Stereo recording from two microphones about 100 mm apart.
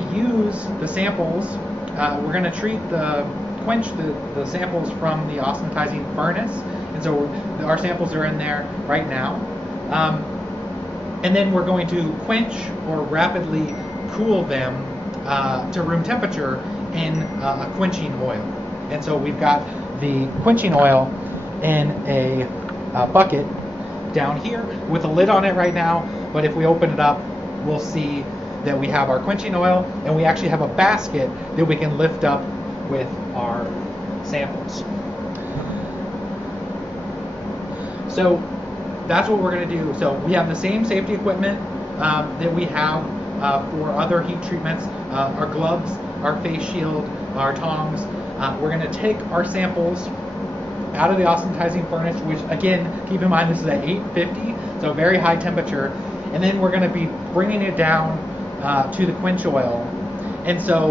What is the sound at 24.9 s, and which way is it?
Speech, centre (ahead or behind).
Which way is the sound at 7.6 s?
10° right (ahead or behind).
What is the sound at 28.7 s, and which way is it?
Speech, 10° right (ahead or behind).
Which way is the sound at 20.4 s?
15° right (ahead or behind).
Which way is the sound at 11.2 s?
5° right (ahead or behind).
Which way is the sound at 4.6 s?
10° right (ahead or behind).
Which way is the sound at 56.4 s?
10° right (ahead or behind).